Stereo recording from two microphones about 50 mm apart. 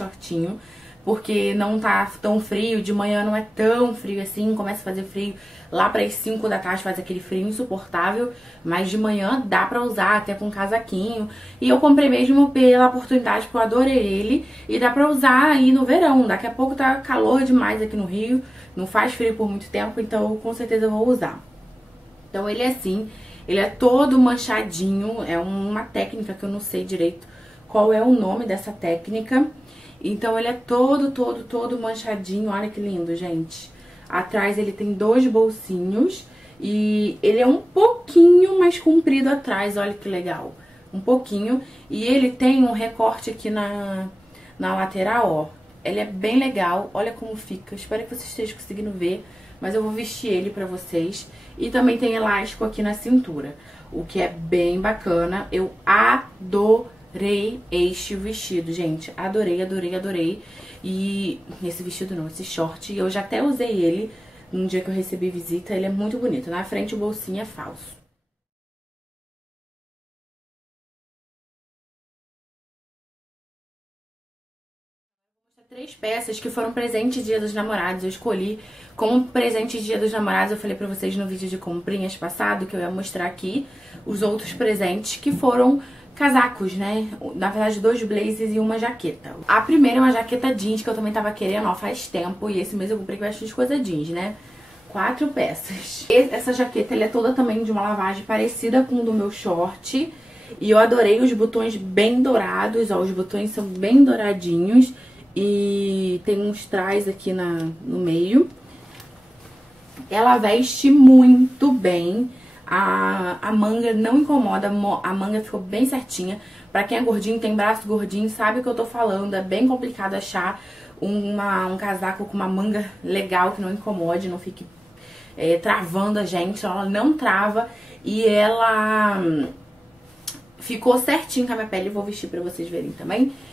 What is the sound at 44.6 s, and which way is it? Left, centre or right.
Speech, centre.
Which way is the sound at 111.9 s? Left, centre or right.
Right.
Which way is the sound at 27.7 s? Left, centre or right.
Centre.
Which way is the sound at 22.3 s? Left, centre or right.
Centre.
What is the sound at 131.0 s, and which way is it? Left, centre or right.
Speech, centre.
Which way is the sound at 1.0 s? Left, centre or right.
Centre.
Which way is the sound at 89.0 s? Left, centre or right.
Centre.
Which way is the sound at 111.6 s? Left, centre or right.
Centre.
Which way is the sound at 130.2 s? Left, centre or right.
Centre.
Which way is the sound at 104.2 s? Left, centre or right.
Right.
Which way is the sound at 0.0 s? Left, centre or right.
Centre.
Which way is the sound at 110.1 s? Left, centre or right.
Centre.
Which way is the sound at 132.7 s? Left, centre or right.
Centre.